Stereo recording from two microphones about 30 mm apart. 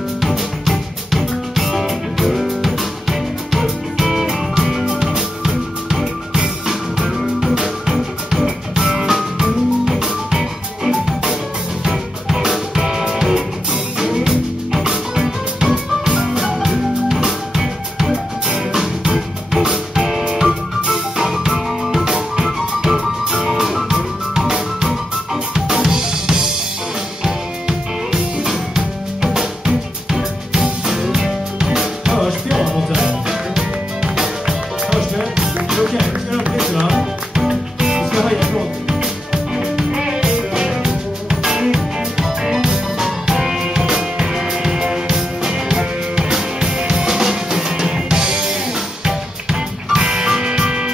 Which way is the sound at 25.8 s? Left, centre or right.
Centre.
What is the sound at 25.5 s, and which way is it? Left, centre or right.
Drum kit, right.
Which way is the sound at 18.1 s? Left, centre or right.
Right.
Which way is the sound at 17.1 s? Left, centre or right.
Centre.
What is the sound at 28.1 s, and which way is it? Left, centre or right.
Music, centre.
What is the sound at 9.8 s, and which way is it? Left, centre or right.
Music, centre.